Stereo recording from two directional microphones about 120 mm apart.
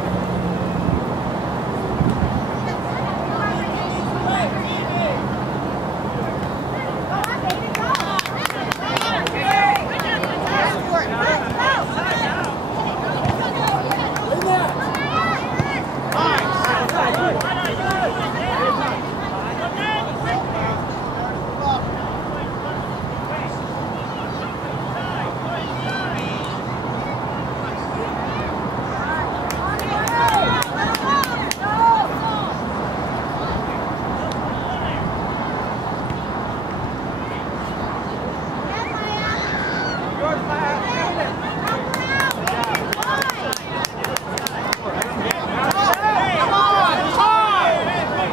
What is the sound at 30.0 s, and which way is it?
Run, 25° right (ahead or behind).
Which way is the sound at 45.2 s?
30° right (ahead or behind).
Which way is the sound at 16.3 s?
25° right (ahead or behind).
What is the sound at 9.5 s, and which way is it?
Run, 15° right (ahead or behind).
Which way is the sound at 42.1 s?
25° right (ahead or behind).